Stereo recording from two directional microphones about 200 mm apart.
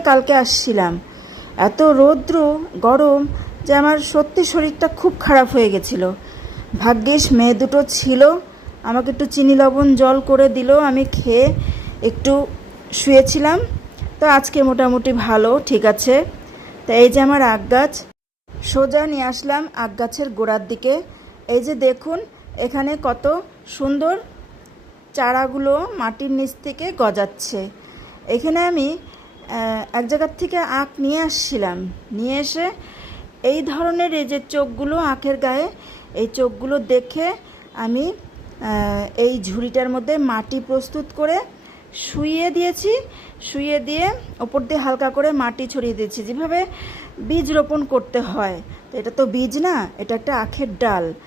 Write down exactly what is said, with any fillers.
কালকে আসছিলাম, এত রৌদ্র গরম যে আমার সত্যি শরীরটা খুব খারাপ হয়ে গেছিলো। ভাগ্যিস মেয়ে দুটো ছিল, আমাকে একটু চিনি লবণ জল করে দিল, আমি খেয়ে একটু শুয়েছিলাম। তো আজকে মোটামুটি ভালো, ঠিক আছে। তো এই যে আমার আগ গাছ, সোজা নিয়ে আসলাম আগ গাছের গোড়ার দিকে। এই যে দেখুন এখানে কত সুন্দর চারাগুলো মাটির নিচ থেকে গজাচ্ছে। এখানে আমি এক জায়গার থেকে আখ নিয়ে আসছিলাম, নিয়ে এসে এই ধরনের এই যে চোখগুলো আখের গায়ে, এই চোখগুলো দেখে আমি এই ঝুড়িটার মধ্যে মাটি প্রস্তুত করে শুইয়ে দিয়েছি। শুইয়ে দিয়ে ওপর দিয়ে হালকা করে মাটি ছড়িয়ে দিয়েছি, যেভাবে বীজ রোপণ করতে হয়। তো এটা তো বীজ না, এটা একটা আখের ডাল।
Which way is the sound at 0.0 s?
20° right (ahead or behind).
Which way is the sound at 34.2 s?
10° right (ahead or behind).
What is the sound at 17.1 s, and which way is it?
Speech, 10° right (ahead or behind).